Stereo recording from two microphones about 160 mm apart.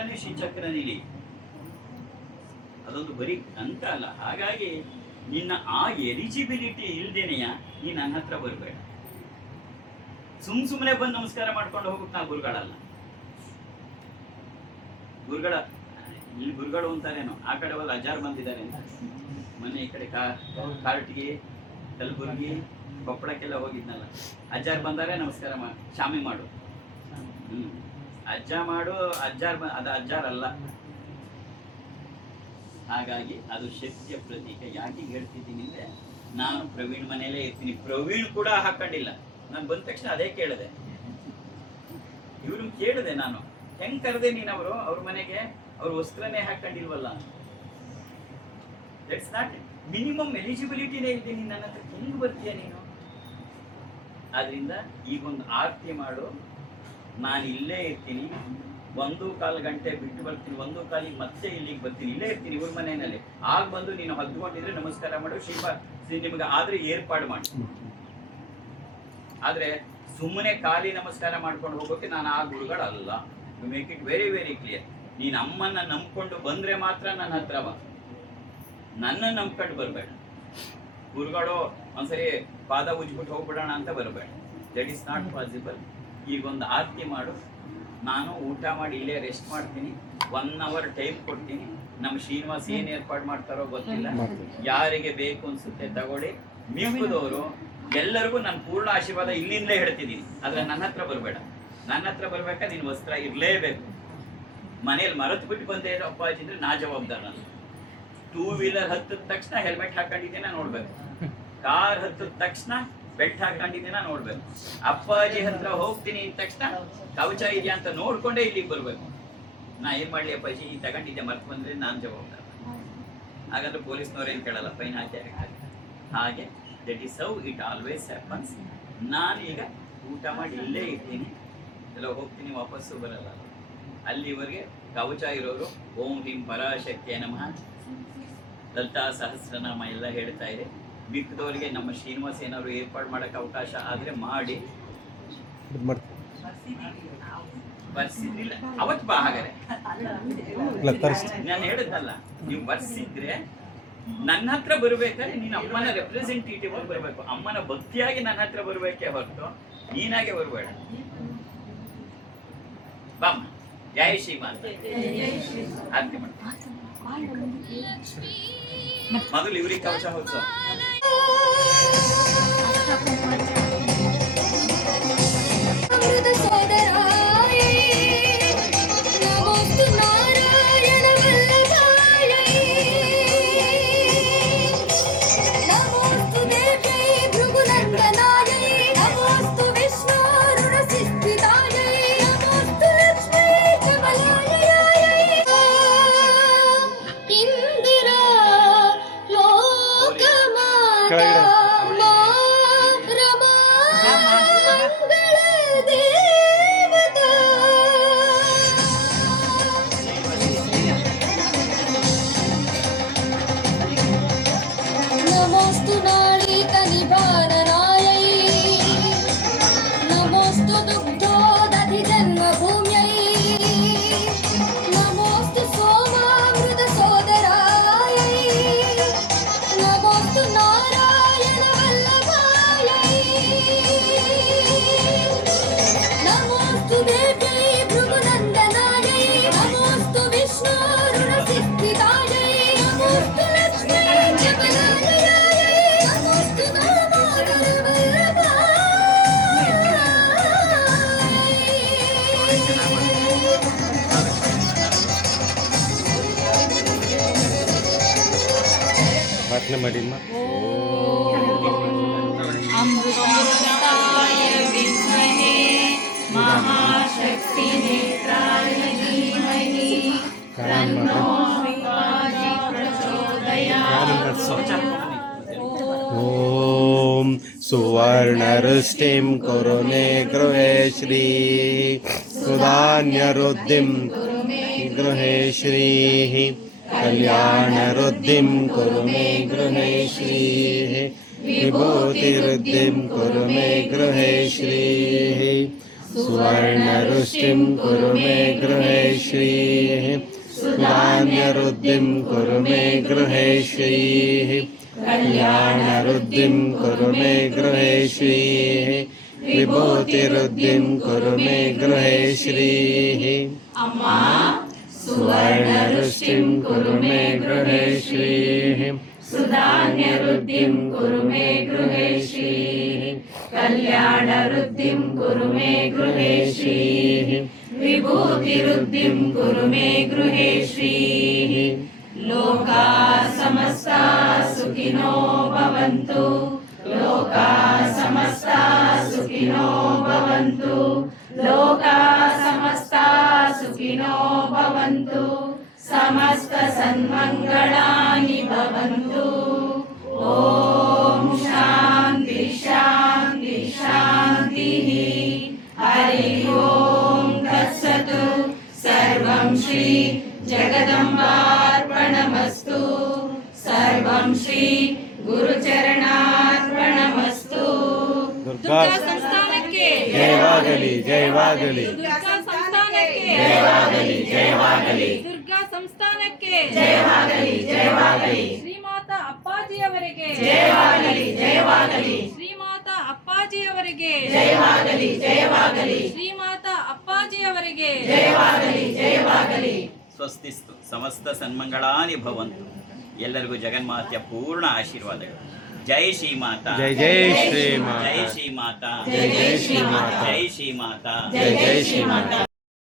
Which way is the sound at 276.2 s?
15° left (ahead or behind).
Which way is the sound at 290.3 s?
20° left (ahead or behind).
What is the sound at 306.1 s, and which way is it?
Chant, 20° left (ahead or behind).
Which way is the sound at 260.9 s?
55° left (ahead or behind).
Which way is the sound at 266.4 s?
45° left (ahead or behind).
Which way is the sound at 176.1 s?
50° left (ahead or behind).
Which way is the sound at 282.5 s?
20° left (ahead or behind).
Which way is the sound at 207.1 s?
55° left (ahead or behind).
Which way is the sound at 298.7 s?
20° left (ahead or behind).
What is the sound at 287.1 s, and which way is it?
Chant, 20° left (ahead or behind).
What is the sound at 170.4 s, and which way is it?
Female singing, 15° left (ahead or behind).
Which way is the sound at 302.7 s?
15° left (ahead or behind).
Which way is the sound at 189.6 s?
55° left (ahead or behind).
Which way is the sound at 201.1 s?
75° left (ahead or behind).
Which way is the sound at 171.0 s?
50° left (ahead or behind).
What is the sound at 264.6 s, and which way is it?
Music, 70° left (ahead or behind).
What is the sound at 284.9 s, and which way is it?
Mantra, 20° left (ahead or behind).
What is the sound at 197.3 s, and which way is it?
Music, 90° left.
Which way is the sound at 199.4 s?
90° left.